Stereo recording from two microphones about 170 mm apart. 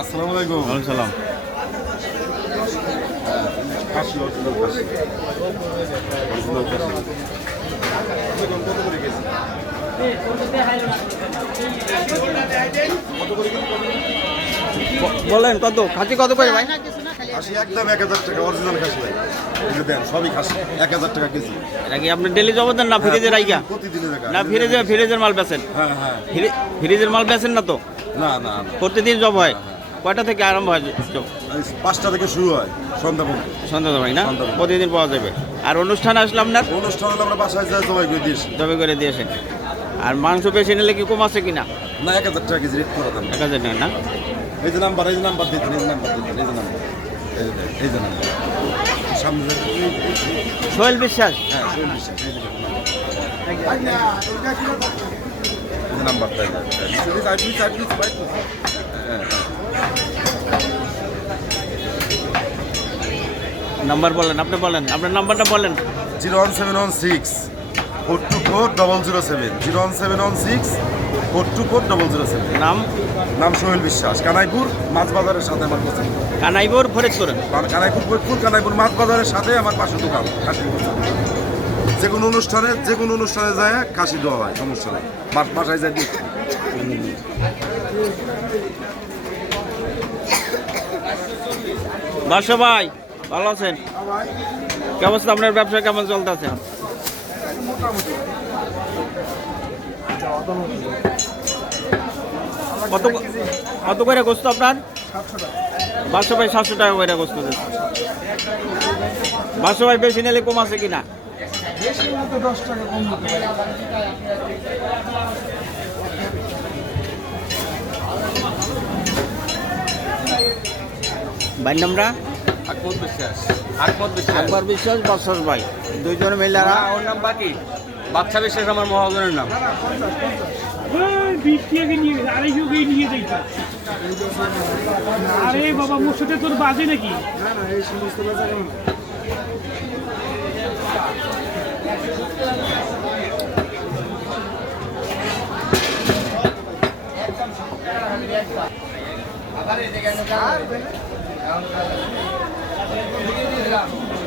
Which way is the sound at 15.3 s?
20° left (ahead or behind).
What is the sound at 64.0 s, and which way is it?
Speech, 10° right (ahead or behind).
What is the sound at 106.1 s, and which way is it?
Speech, 5° right (ahead or behind).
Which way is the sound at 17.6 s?
20° left (ahead or behind).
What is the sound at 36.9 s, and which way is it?
Speech, 20° left (ahead or behind).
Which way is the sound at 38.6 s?
5° right (ahead or behind).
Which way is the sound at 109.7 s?
15° right (ahead or behind).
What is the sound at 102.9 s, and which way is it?
Speech, 5° right (ahead or behind).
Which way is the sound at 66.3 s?
15° left (ahead or behind).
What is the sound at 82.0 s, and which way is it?
Speech, 20° left (ahead or behind).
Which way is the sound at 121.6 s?
20° right (ahead or behind).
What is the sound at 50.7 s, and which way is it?
Speech, 10° left (ahead or behind).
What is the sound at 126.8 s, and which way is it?
A man's voice, 15° left (ahead or behind).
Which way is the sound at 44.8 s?
25° left (ahead or behind).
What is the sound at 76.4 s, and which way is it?
A man's voice, 5° right (ahead or behind).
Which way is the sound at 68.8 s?
10° left (ahead or behind).